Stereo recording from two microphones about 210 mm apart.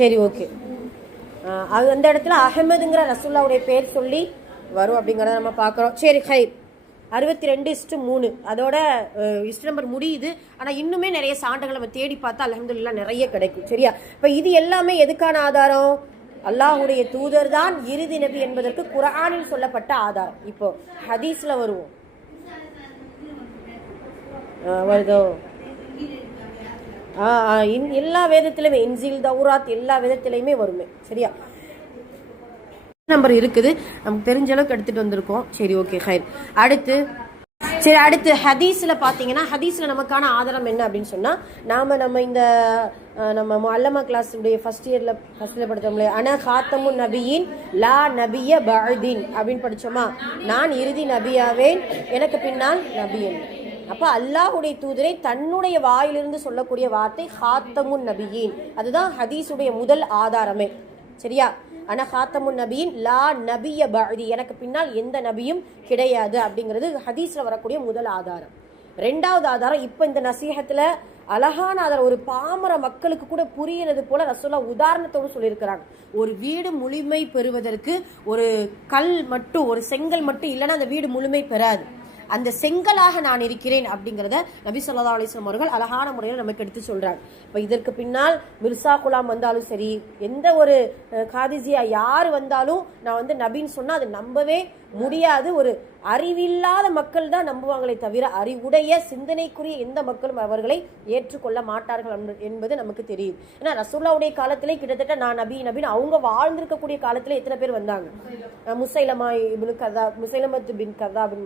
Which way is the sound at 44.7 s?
5° right (ahead or behind).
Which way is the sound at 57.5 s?
15° left (ahead or behind).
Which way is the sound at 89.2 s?
5° right (ahead or behind).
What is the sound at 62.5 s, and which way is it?
A woman's voice, centre (ahead or behind).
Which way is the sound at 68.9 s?
5° right (ahead or behind).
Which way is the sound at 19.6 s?
5° right (ahead or behind).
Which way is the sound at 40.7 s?
Centre (ahead or behind).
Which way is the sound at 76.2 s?
15° left (ahead or behind).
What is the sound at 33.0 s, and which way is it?
A woman's voice, 10° right (ahead or behind).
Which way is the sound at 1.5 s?
10° right (ahead or behind).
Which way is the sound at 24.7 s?
5° right (ahead or behind).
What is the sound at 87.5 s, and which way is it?
A woman's voice, centre (ahead or behind).